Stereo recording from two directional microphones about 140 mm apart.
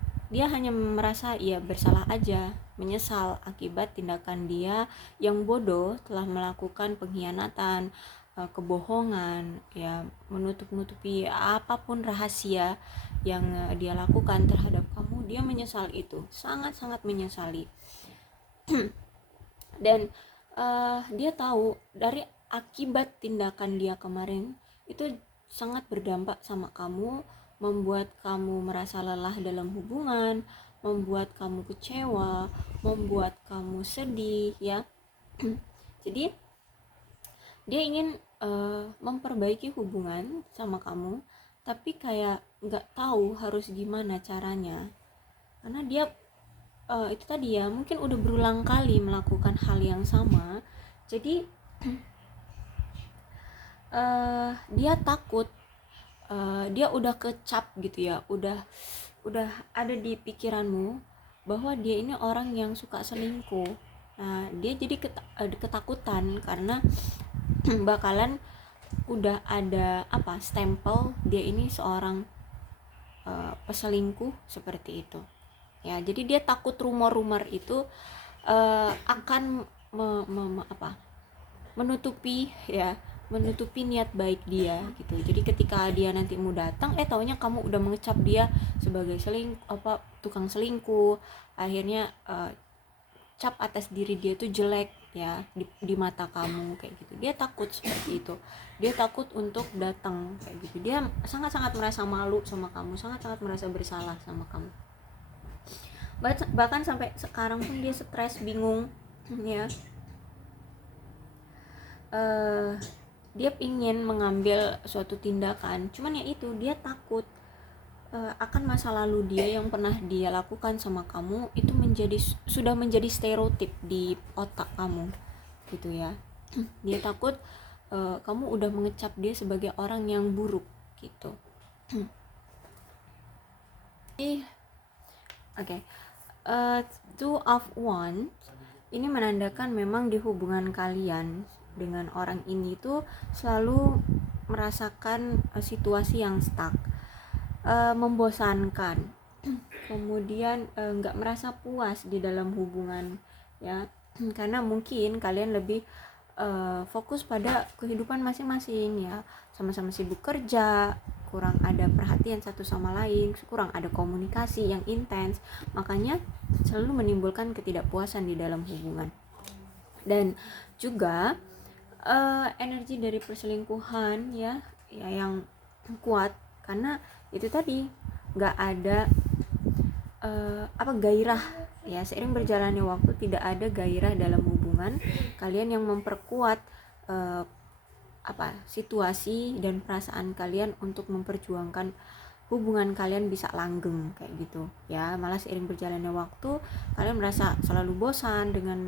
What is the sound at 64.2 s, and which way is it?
A woman's voice, 40° left (ahead or behind).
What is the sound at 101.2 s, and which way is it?
A woman's voice, 35° left (ahead or behind).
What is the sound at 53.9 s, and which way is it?
A woman's voice, 30° left (ahead or behind).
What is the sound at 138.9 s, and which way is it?
A woman's voice, 20° left (ahead or behind).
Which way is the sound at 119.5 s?
40° left (ahead or behind).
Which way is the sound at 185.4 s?
25° left (ahead or behind).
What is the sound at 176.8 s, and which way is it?
A woman's voice, 20° left (ahead or behind).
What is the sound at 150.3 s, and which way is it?
A woman's voice, 35° left (ahead or behind).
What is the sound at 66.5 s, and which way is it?
Speech, 45° left (ahead or behind).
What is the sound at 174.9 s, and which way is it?
A woman's voice, 15° left (ahead or behind).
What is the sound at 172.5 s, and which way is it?
A woman's voice, 35° left (ahead or behind).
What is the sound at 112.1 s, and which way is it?
A woman's voice, 25° left (ahead or behind).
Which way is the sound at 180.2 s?
25° left (ahead or behind).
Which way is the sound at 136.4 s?
40° left (ahead or behind).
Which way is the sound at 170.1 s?
30° left (ahead or behind).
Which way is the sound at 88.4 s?
45° left (ahead or behind).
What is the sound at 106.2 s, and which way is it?
A woman's voice, 30° left (ahead or behind).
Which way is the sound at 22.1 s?
40° left (ahead or behind).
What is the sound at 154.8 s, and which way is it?
Speech, 15° left (ahead or behind).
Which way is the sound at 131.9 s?
50° left (ahead or behind).